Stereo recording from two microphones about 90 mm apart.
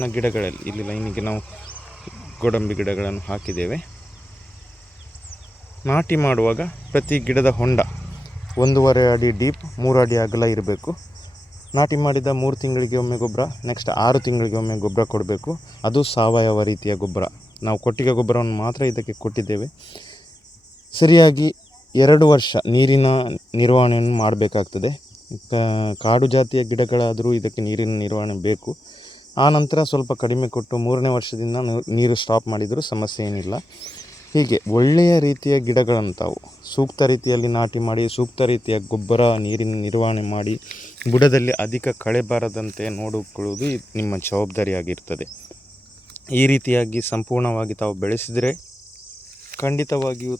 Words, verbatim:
ಗಿಡಗಳಲ್ಲಿ ಇಲ್ಲಿ ಲೈನಿಗೆ ನಾವು ಗೋಡಂಬಿ ಗಿಡಗಳನ್ನು ಹಾಕಿದ್ದೇವೆ. ನಾಟಿ ಮಾಡುವಾಗ ಪ್ರತಿ ಗಿಡದ ಹೊಂಡ ಒಂದೂವರೆ ಅಡಿ ಡೀಪ್, ಮೂರು ಅಡಿ ಅಗಲ ಇರಬೇಕು. ನಾಟಿ ಮಾಡಿದ ಮೂರು ತಿಂಗಳಿಗೆ ಒಮ್ಮೆ ಗೊಬ್ಬರ, ನೆಕ್ಸ್ಟ್ ಆರು ತಿಂಗಳಿಗೆ ಒಮ್ಮೆ ಗೊಬ್ಬರ ಕೊಡಬೇಕು. ಅದು ಸಾವಯವ ರೀತಿಯ ಗೊಬ್ಬರ. ನಾವು ಕೊಟ್ಟಿಗೆ ಗೊಬ್ಬರವನ್ನು ಮಾತ್ರ ಇದಕ್ಕೆ ಕೊಟ್ಟಿದ್ದೇವೆ. ಸರಿಯಾಗಿ ಎರಡು ವರ್ಷ ನೀರಿನ ನಿರ್ವಹಣೆಯನ್ನು ಮಾಡಬೇಕಾಗ್ತದೆ. ಕಾಡು ಜಾತಿಯ ಗಿಡಗಳಾದರೂ ಇದಕ್ಕೆ ನೀರಿನ ನಿರ್ವಹಣೆ ಬೇಕು. ಆ ನಂತರ ಸ್ವಲ್ಪ ಕಡಿಮೆ ಕೊಟ್ಟು ಮೂರನೇ ವರ್ಷದಿಂದ ನೀರು ಸ್ಟಾಪ್ ಮಾಡಿದರೂ ಸಮಸ್ಯೆ ಏನಿಲ್ಲ. ಹೀಗೆ ಒಳ್ಳೆಯ ರೀತಿಯ ಗಿಡಗಳನ್ನು ತಾವು ಸೂಕ್ತ ರೀತಿಯಲ್ಲಿ ನಾಟಿ ಮಾಡಿ, ಸೂಕ್ತ ರೀತಿಯ ಗೊಬ್ಬರ, ನೀರಿನ ನಿರ್ವಹಣೆ ಮಾಡಿ, ಬುಡದಲ್ಲಿ ಅಧಿಕ ಕಳೆ ಬಾರದಂತೆ ನೋಡಿಕೊಳ್ಳುವುದು ನಿಮ್ಮ ಜವಾಬ್ದಾರಿಯಾಗಿರ್ತದೆ. ಈ ರೀತಿಯಾಗಿ ಸಂಪೂರ್ಣವಾಗಿ ತಾವು ಬೆಳೆಸಿದರೆ ಖಂಡಿತವಾಗಿಯೂ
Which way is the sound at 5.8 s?
25° left (ahead or behind).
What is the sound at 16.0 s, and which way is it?
Speech, 90° left.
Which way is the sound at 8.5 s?
45° left (ahead or behind).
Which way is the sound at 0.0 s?
20° left (ahead or behind).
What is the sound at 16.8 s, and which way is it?
Speech, 45° left (ahead or behind).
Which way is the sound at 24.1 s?
75° left (ahead or behind).